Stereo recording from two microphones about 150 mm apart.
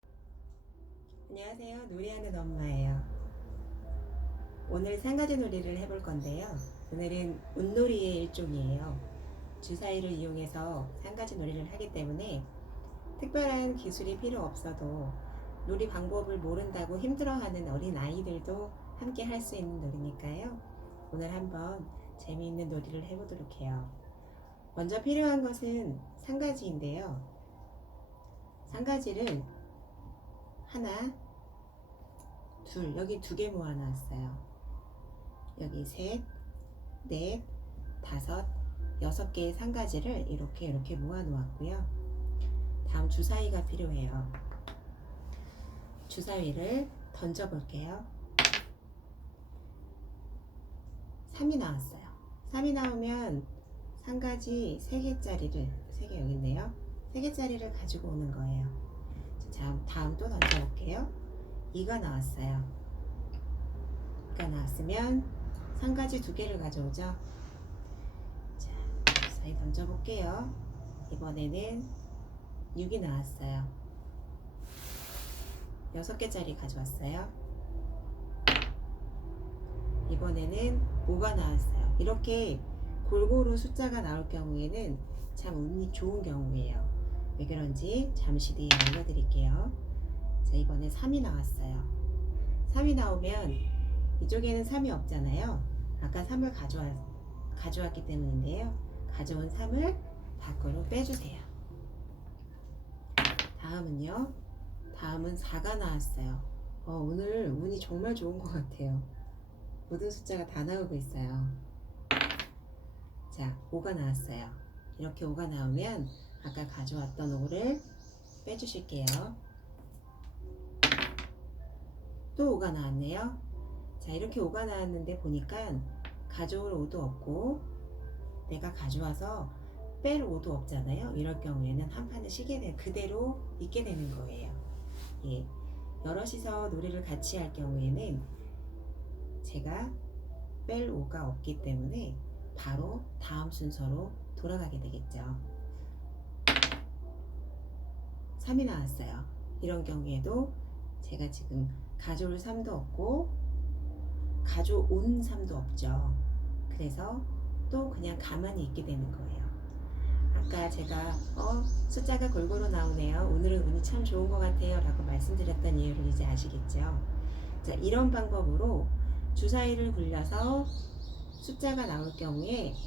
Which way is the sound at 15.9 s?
30° left (ahead or behind).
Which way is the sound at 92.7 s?
35° left (ahead or behind).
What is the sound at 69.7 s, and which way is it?
A woman's voice, 30° left (ahead or behind).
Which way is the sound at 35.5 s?
30° left (ahead or behind).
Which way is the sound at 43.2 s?
30° left (ahead or behind).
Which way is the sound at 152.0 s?
30° left (ahead or behind).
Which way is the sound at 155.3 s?
30° left (ahead or behind).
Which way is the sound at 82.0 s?
30° left (ahead or behind).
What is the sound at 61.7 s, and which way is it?
A woman's voice, 30° left (ahead or behind).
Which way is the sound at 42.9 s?
30° left (ahead or behind).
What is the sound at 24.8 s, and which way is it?
A woman's voice, 30° left (ahead or behind).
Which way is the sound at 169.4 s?
35° left (ahead or behind).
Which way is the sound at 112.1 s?
5° right (ahead or behind).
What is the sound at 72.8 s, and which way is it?
A woman's voice, 30° left (ahead or behind).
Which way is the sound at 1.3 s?
30° left (ahead or behind).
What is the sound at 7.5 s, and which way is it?
A woman's voice, 35° left (ahead or behind).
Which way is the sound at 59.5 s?
30° left (ahead or behind).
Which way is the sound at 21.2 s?
30° left (ahead or behind).